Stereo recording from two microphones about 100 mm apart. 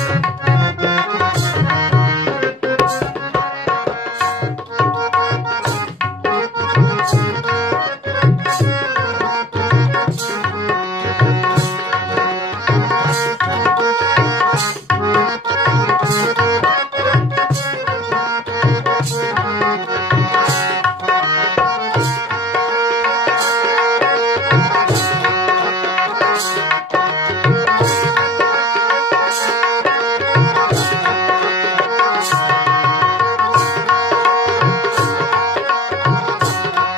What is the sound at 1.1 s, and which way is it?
Tabla, 35° right (ahead or behind).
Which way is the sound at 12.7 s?
35° right (ahead or behind).